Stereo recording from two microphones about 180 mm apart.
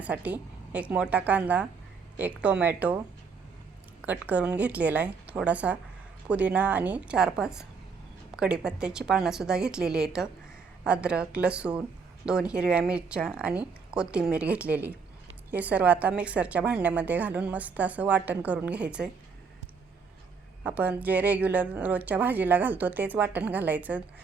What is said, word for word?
साठी एक मोठा कांदा, एक टोमॅटो कट करून घेतलेला आहे, थोडासा पुदिना आणि चार पाच कढीपत्त्याची पानंसुद्धा घेतलेली आहेत, अद्रक, लसूण, दोन हिरव्या मिरच्या आणि कोथिंबीर घेतलेली. हे सर्व आता मिक्सरच्या भांड्यामध्ये घालून मस्त असं वाटण करून घ्यायचं आहे. आपण जे रेग्युलर रोजच्या भाजीला घालतो तेच वाटण घालायचं.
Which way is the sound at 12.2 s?
5° right (ahead or behind).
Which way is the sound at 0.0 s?
10° right (ahead or behind).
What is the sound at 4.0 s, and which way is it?
A woman's voice, 10° right (ahead or behind).